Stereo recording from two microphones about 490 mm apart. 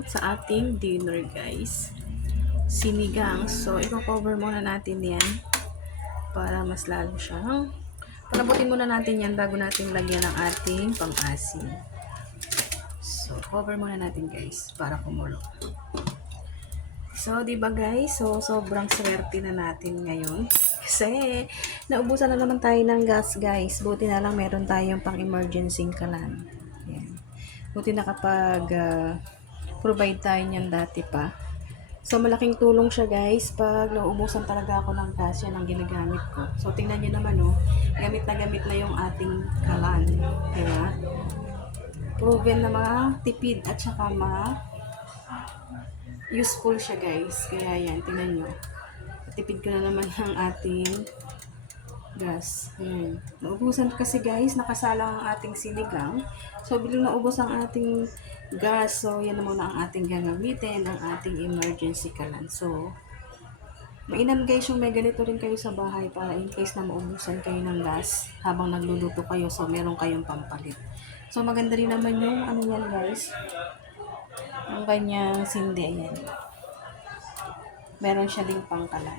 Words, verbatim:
sa ating dinner, guys. Sinigang. So, i-cover muna natin yan para mas lalo siyang palabutin muna natin yan bago natin lagyan ng ating pang-asin. So, cover muna natin, guys, para kumulo. So, diba guys? So, sobrang swerte na natin ngayon. Kasi, naubusan na naman tayo ng gas, guys. Buti na lang meron tayong pang-emergency kalan. Yan. Buti nakapag uh, provide tayo niyan dati pa. So, malaking tulong siya, guys. Pag naubusan talaga ako ng gas, yan ang ginagamit ko. So, tingnan niyo naman, oh. Gamit na gamit na yung ating kalan. Diba? Proven na mga tipid at saka mga useful siya, guys. Kaya yan, tingnan nyo. Tipid ko na naman ang ating gas. Ayan. Naubusan kasi, guys, nakasalang ang ating sinigang. So, bilang naubos ang ating gas, so yan na muna ang ating gagamitin, ang ating emergency kalan. So, mainam, guys, yung may ganito rin kayo sa bahay para in case na maubusan kayo ng gas habang nagluluto kayo, so meron kayong pampalit. So, maganda rin naman yung ano yan, guys, ang kanyang sindi. Ayan. Meron siya ding pangkalan.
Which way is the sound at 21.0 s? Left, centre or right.
Right.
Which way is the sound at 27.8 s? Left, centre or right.
Right.